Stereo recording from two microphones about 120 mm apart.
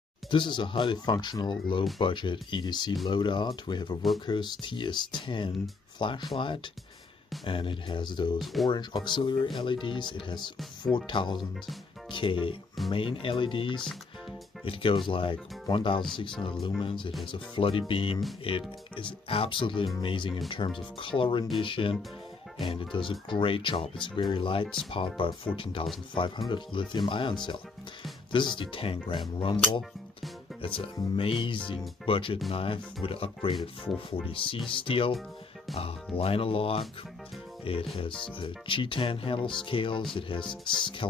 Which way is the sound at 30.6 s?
50° left (ahead or behind).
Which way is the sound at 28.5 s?
45° left (ahead or behind).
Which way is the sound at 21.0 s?
45° left (ahead or behind).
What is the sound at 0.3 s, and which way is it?
Speech, 40° left (ahead or behind).